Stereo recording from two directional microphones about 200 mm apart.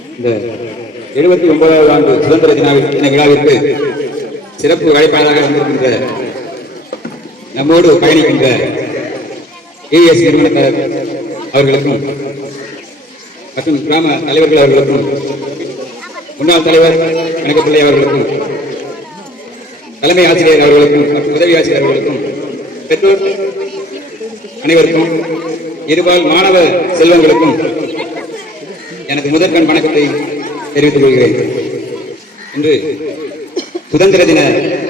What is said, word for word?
இந்த எழுபத்தி ஒன்பதாவது ஆண்டு சுதந்திர தின விழாவிற்கு சிறப்பு அழைப்பாளராக வந்திருக்கின்ற நம்மோடு பயணிக்கின்ற ஏவிஎஸ் நிறுவனத்தார் அவர்களுக்கும் மற்றும் கிராம தலைவர்கள் அவர்களுக்கும் முன்னாள் தலைவர் கணக்கப்பிள்ளை அவர்களுக்கும் தலைமை ஆசிரியர் அவர்களுக்கும் மற்றும் உதவி ஆசிரியர் அவர்களுக்கும் பெற்றோர் அனைவருக்கும் இருபால் மாணவ செல்வங்களுக்கும் எனக்கு முதற்கண் வணக்கத்தை தெரிவித்துக் கொள்கிறேன். இன்று சுதந்திர தின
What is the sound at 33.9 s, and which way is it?
A man's voice, 50° left (ahead or behind).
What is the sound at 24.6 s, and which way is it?
A man's voice, 45° left (ahead or behind).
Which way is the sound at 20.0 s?
50° left (ahead or behind).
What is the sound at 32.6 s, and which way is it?
A man's voice, 45° left (ahead or behind).